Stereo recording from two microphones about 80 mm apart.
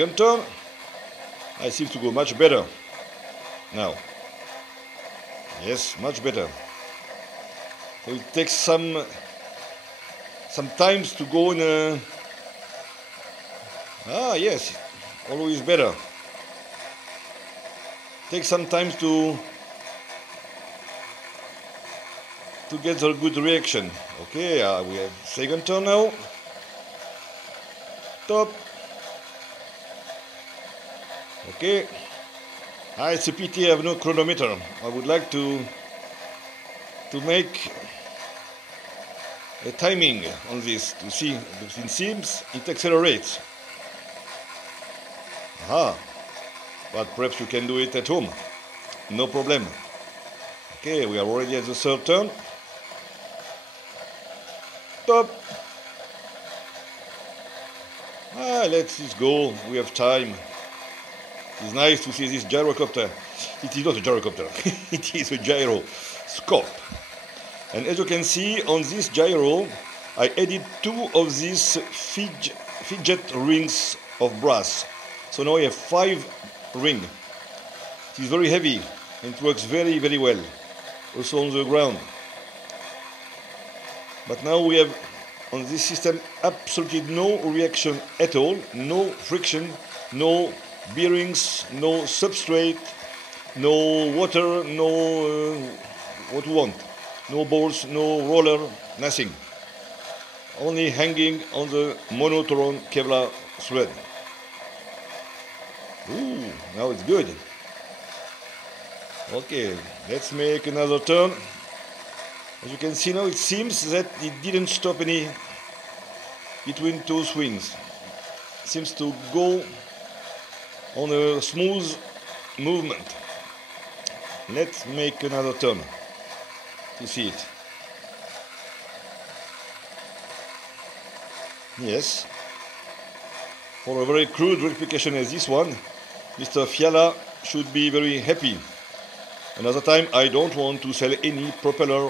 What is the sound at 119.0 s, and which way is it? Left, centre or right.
Speech, centre.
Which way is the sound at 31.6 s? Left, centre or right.
Centre.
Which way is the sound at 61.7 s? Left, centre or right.
Centre.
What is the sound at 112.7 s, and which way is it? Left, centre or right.
Speech, centre.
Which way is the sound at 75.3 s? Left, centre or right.
Centre.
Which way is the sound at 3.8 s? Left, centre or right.
Centre.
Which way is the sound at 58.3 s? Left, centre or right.
Centre.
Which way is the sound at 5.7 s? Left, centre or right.
Centre.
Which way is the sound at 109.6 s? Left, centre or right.
Centre.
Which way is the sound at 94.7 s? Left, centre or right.
Centre.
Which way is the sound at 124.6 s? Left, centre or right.
Centre.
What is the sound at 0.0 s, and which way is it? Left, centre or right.
Speech, centre.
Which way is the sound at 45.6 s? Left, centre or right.
Centre.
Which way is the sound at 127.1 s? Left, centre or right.
Centre.